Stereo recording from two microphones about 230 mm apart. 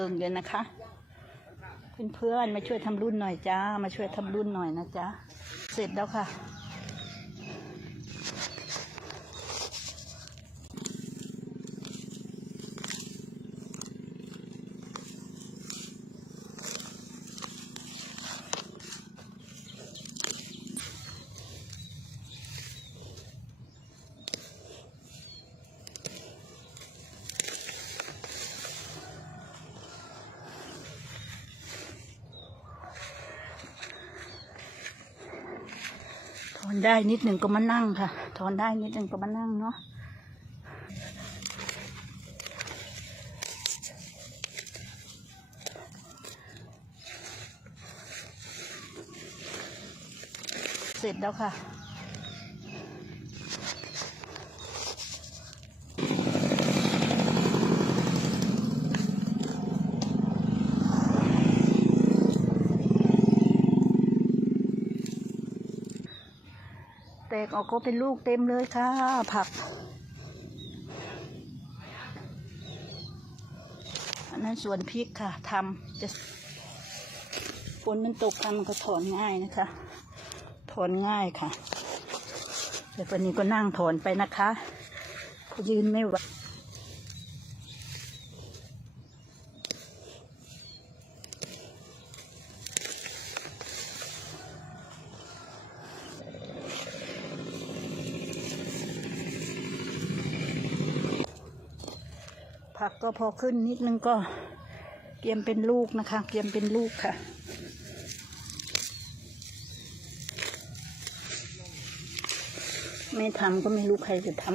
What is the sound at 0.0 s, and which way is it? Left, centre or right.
Speech, centre.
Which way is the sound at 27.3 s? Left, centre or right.
Right.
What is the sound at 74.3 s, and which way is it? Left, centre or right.
Speech, centre.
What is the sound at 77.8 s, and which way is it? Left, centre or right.
Speech, right.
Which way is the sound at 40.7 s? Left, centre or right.
Centre.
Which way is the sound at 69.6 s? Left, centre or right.
Centre.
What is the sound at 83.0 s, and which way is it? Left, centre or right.
Speech, centre.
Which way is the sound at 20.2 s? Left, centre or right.
Centre.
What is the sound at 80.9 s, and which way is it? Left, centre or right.
Speech, centre.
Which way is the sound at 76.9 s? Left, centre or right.
Right.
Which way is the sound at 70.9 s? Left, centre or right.
Left.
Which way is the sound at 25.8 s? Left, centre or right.
Right.